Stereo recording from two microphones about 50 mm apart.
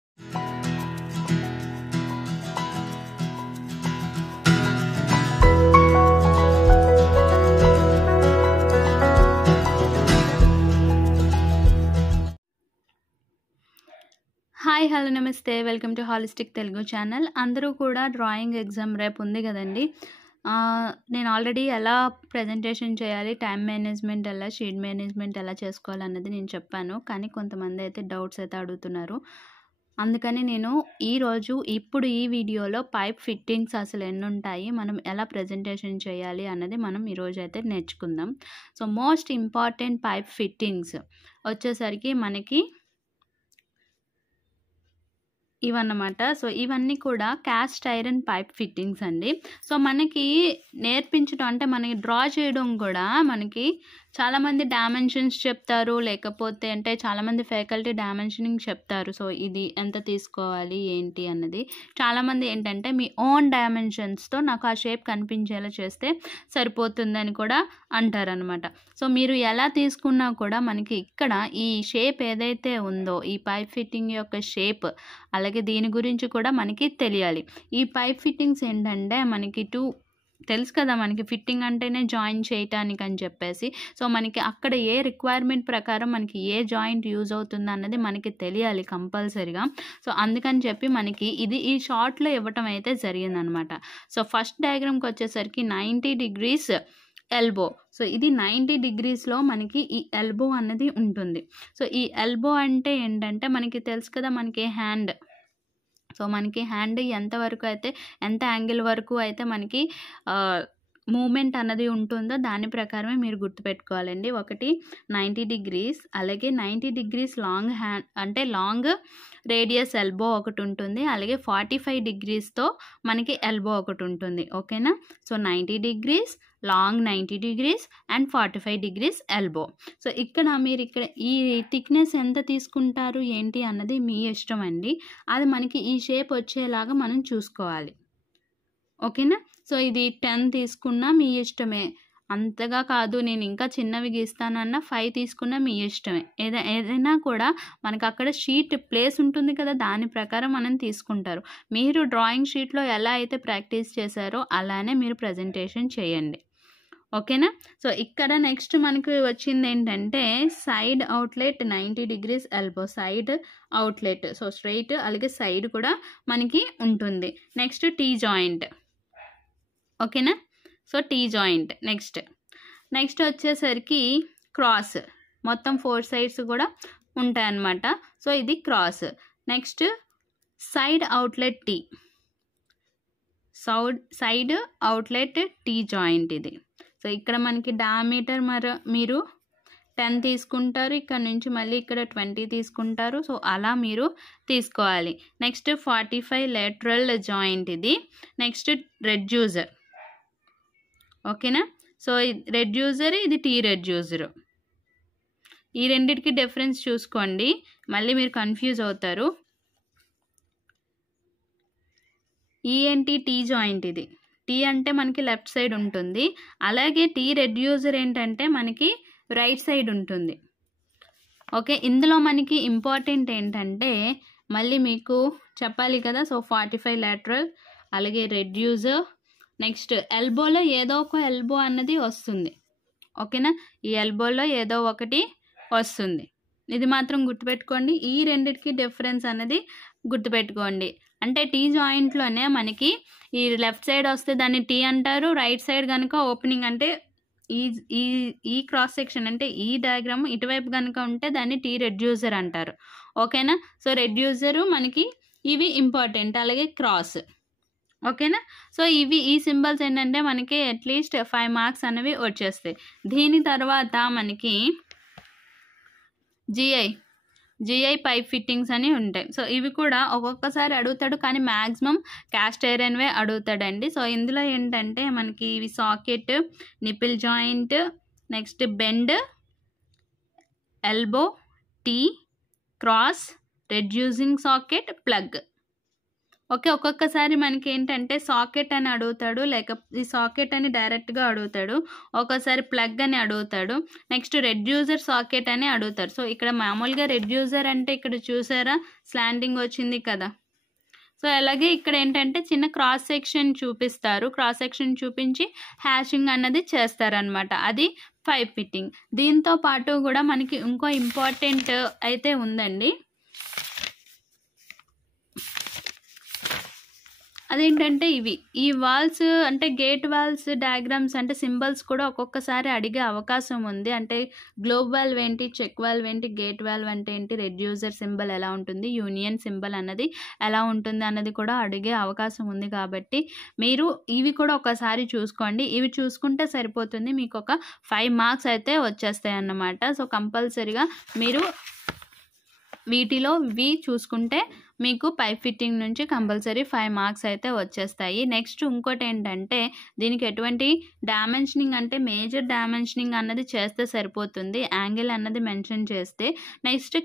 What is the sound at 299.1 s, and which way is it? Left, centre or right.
A woman's voice, left.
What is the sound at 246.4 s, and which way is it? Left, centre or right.
Speech, left.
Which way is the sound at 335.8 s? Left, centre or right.
Left.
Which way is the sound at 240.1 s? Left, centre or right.
Left.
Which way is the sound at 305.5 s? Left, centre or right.
Left.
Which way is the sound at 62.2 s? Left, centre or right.
Centre.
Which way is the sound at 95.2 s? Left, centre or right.
Centre.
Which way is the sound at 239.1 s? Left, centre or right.
Left.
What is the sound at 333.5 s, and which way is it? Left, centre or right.
Speech, left.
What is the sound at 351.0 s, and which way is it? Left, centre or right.
A woman's voice, left.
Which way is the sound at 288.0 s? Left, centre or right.
Centre.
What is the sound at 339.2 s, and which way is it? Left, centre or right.
A woman's voice, left.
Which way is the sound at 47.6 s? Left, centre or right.
Centre.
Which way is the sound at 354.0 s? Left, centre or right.
Centre.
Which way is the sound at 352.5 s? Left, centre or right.
Centre.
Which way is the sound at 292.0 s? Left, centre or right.
Centre.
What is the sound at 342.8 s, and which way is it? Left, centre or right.
Speech, centre.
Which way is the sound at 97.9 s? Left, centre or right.
Left.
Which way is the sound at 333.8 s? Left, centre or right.
Left.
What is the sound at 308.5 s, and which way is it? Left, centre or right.
A woman's voice, left.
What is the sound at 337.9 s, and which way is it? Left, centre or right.
Speech, centre.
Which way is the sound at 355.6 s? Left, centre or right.
Left.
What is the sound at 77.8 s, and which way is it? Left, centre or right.
A woman's voice, left.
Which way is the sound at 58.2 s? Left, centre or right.
Centre.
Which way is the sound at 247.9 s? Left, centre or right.
Left.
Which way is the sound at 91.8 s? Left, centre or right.
Right.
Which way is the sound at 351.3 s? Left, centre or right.
Left.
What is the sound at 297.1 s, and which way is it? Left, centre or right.
Speech, right.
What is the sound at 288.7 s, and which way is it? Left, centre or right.
Speech, left.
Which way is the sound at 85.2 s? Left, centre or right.
Right.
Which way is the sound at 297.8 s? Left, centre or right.
Right.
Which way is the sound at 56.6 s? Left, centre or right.
Centre.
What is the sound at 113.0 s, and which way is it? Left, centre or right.
A woman's voice, centre.